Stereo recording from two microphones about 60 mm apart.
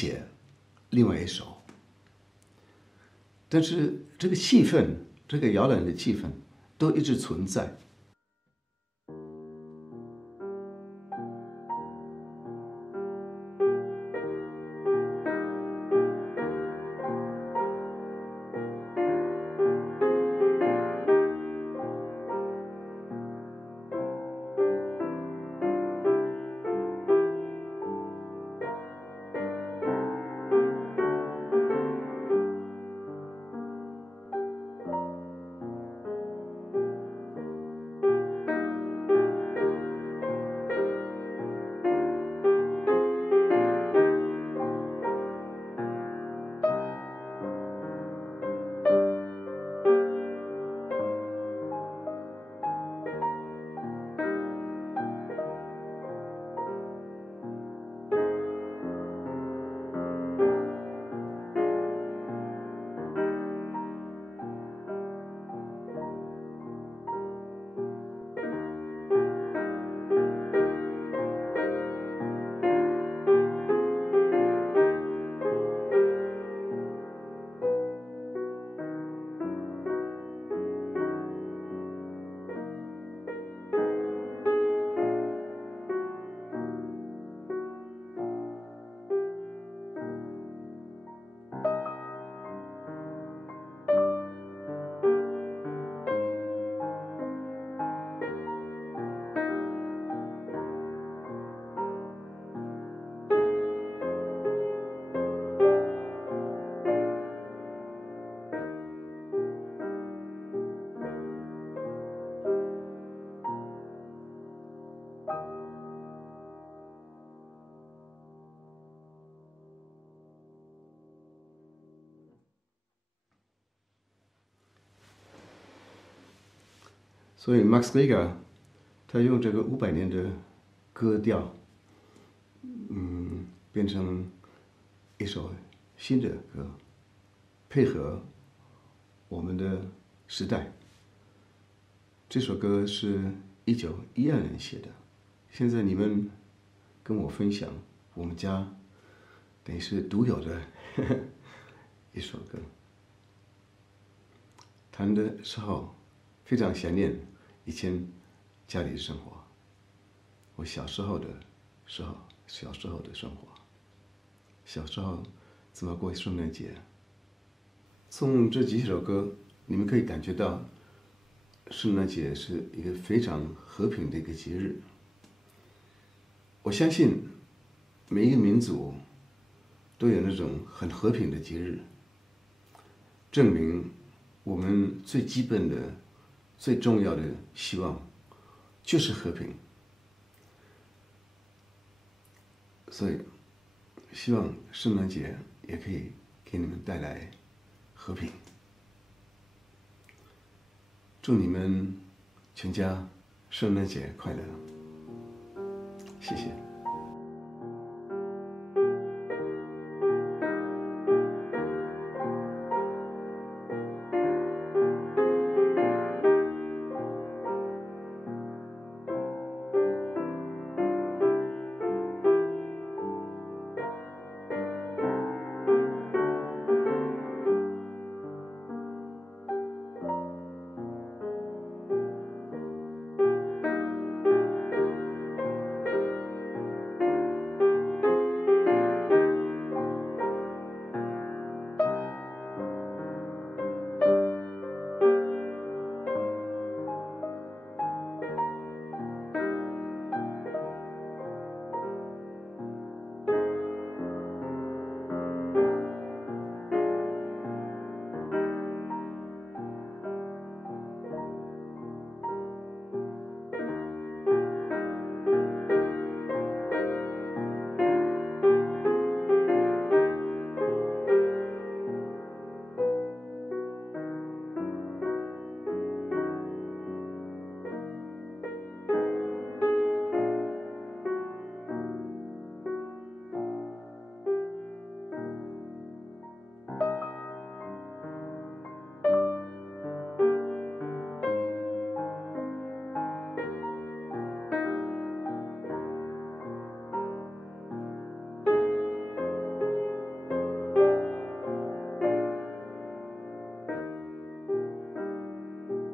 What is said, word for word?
写另外一首，但是这个气氛，这个摇篮的气氛都一直存在。所以 Max Reger 他用这个五百年的歌调，嗯，变成一首新的歌，配合我们的时代。这首歌是一九一二年写的，现在你们跟我分享我们家等于是独有的呵呵一首歌。弹的时候非常想念以前家里的生活。 我小时候的时候，小时候的生活。小时候怎么过圣诞节？从这几首歌，你们可以感觉到，圣诞节是一个非常和平的一个节日。我相信每一个民族都有那种很和平的节日，证明我们最基本的、最重要的希望就是和平。所以，希望圣诞节也可以给你们带来和平。祝你们全家圣诞节快乐！谢谢。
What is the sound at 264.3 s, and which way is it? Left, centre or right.
Music, centre.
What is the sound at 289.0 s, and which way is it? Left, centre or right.
Music, left.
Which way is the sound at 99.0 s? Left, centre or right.
Centre.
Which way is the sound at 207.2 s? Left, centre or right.
Centre.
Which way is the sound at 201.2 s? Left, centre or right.
Centre.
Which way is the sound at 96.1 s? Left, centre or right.
Left.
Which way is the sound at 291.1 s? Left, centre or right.
Centre.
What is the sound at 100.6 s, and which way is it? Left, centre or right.
Music, left.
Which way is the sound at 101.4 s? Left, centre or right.
Centre.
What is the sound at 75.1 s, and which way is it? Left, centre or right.
Music, centre.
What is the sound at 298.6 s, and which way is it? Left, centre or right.
Music, centre.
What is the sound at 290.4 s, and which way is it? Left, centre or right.
Music, centre.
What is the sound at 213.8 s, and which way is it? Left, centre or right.
Music, centre.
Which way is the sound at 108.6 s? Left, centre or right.
Left.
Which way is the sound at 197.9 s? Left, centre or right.
Centre.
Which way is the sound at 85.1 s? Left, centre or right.
Centre.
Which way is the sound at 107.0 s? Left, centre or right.
Centre.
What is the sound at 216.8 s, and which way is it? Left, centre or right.
Music, left.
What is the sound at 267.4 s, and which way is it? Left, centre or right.
Music, centre.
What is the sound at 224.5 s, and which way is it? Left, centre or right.
Music, centre.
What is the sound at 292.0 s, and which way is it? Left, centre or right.
Music, centre.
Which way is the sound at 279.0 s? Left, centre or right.
Centre.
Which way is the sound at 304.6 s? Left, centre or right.
Centre.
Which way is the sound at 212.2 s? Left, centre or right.
Left.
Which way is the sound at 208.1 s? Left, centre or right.
Centre.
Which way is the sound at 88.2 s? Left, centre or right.
Centre.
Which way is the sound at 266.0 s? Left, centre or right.
Left.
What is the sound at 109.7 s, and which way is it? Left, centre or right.
Music, centre.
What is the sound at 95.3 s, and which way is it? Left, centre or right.
Music, centre.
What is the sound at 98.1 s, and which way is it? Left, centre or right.
Music, left.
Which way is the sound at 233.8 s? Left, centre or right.
Left.